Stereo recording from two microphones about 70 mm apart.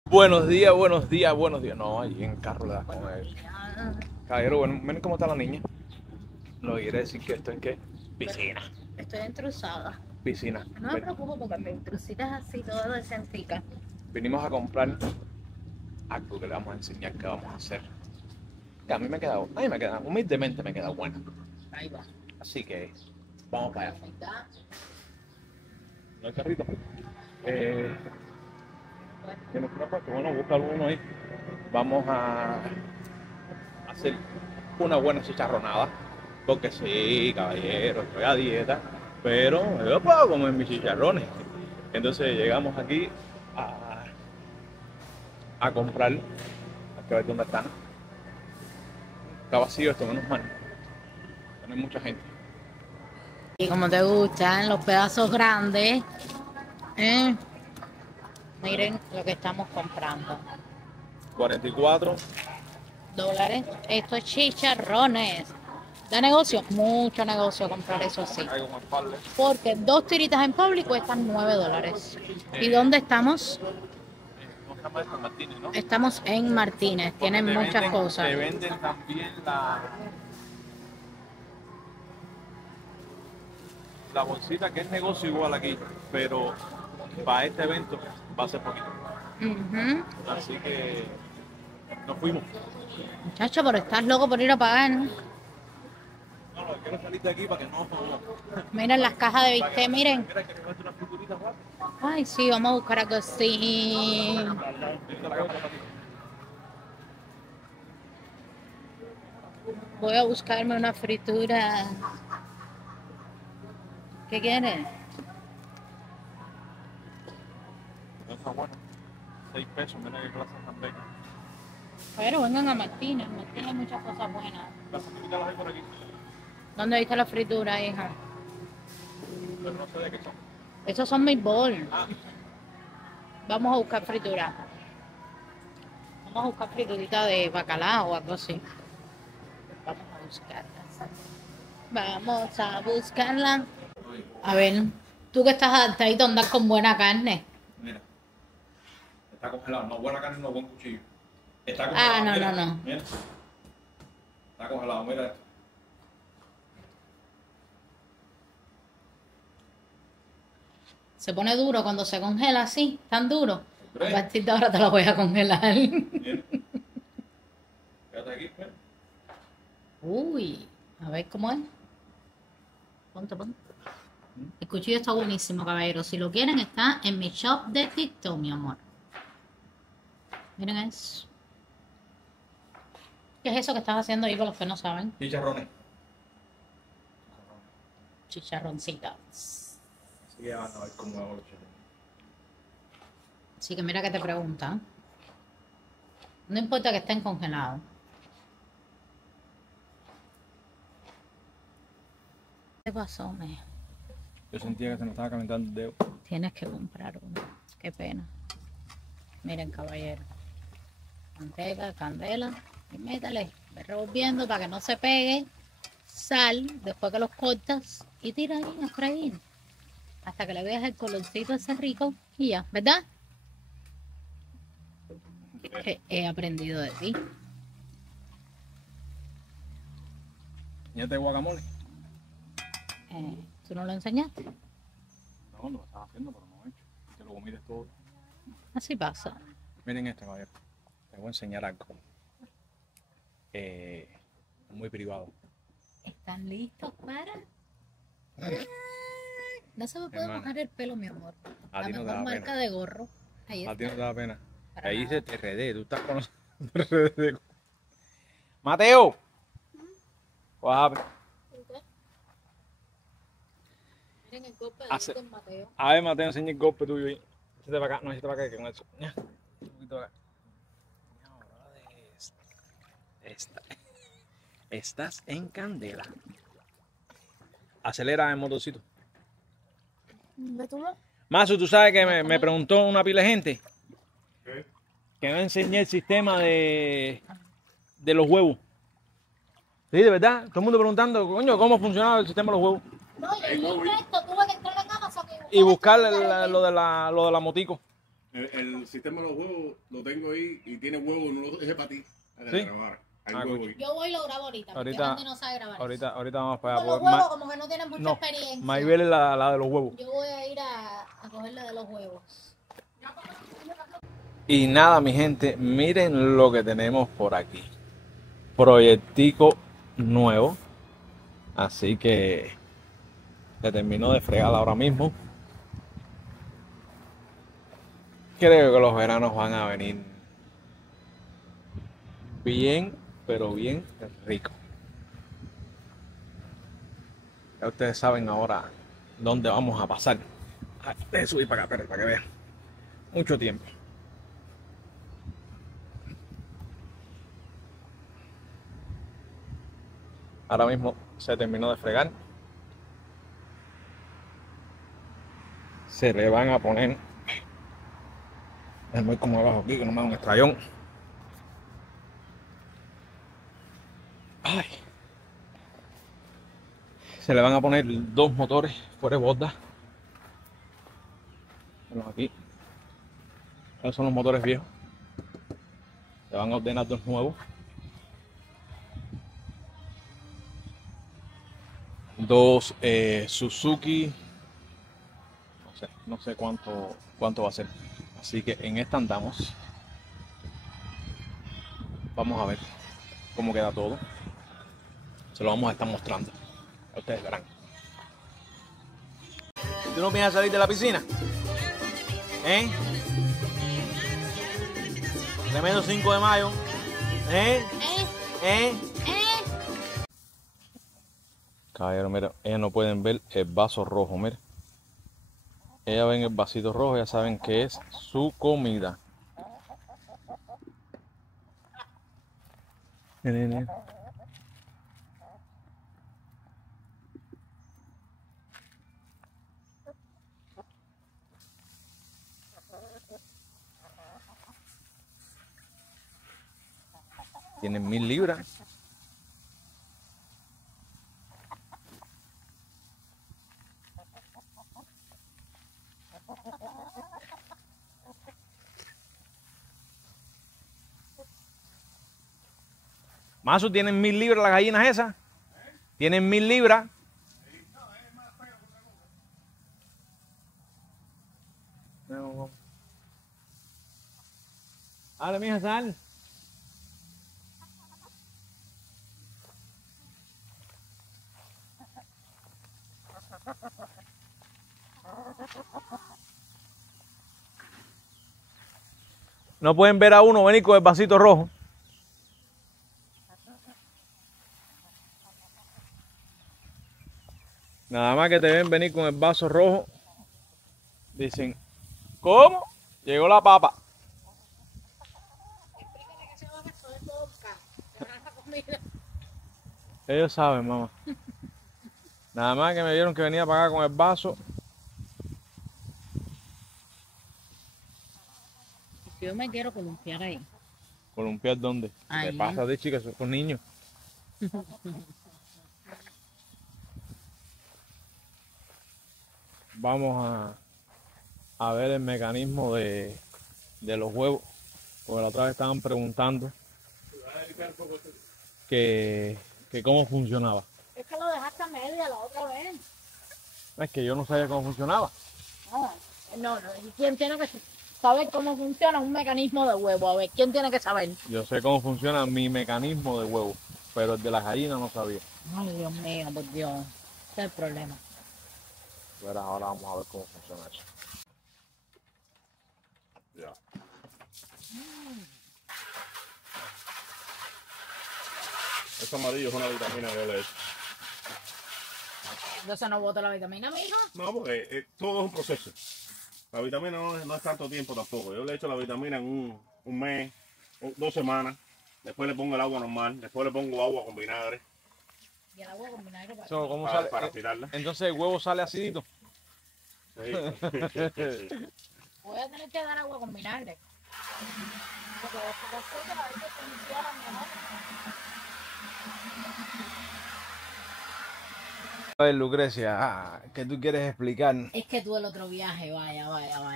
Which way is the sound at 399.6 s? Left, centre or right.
Centre.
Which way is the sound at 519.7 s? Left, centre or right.
Right.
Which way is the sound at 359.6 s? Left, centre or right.
Left.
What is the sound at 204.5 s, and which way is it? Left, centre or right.
Speech, left.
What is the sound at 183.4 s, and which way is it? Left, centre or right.
Speech, centre.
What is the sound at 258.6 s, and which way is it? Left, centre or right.
Speech, centre.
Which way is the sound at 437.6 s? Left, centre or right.
Centre.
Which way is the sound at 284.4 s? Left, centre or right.
Left.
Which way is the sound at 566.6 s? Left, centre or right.
Left.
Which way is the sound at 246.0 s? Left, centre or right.
Right.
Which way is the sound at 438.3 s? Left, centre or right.
Left.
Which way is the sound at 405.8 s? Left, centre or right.
Centre.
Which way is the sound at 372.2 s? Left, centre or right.
Centre.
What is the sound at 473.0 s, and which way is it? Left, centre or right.
Duck, left.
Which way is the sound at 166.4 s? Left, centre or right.
Centre.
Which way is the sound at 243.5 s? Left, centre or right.
Centre.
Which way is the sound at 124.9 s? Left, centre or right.
Left.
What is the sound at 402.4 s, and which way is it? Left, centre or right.
Speech, centre.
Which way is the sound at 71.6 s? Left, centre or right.
Centre.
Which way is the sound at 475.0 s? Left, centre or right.
Left.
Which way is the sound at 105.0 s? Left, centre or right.
Right.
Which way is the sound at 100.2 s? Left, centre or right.
Right.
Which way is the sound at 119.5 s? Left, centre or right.
Left.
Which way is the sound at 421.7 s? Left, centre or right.
Centre.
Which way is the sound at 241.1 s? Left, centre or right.
Centre.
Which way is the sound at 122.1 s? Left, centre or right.
Right.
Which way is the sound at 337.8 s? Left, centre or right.
Centre.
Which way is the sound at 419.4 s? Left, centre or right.
Centre.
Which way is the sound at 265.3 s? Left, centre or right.
Left.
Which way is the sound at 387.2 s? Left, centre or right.
Centre.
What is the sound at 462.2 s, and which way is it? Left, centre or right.
Frying, left.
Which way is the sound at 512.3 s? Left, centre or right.
Centre.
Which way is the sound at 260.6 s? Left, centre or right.
Centre.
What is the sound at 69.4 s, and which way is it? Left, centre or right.
Speech, centre.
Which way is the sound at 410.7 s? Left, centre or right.
Left.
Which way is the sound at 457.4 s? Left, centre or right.
Left.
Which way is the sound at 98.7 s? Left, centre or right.
Centre.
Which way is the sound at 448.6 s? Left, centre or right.
Left.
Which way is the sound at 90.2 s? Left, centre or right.
Right.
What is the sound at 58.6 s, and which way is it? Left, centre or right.
Speech, centre.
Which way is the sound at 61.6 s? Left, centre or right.
Centre.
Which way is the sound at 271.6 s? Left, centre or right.
Centre.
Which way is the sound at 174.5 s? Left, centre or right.
Centre.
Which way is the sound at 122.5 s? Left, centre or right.
Right.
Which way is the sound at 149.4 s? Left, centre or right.
Centre.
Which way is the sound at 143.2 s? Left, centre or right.
Centre.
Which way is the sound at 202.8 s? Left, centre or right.
Centre.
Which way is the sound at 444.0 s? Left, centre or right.
Left.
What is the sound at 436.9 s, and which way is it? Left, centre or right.
Chicken, left.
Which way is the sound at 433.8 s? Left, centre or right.
Left.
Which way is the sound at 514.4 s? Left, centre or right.
Centre.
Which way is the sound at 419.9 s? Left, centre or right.
Left.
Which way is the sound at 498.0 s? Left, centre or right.
Left.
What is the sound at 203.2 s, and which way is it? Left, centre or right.
Speech, centre.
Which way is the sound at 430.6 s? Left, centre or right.
Left.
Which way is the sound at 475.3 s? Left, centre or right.
Centre.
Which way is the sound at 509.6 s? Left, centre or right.
Centre.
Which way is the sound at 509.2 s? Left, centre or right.
Centre.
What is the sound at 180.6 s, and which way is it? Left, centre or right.
Speech, centre.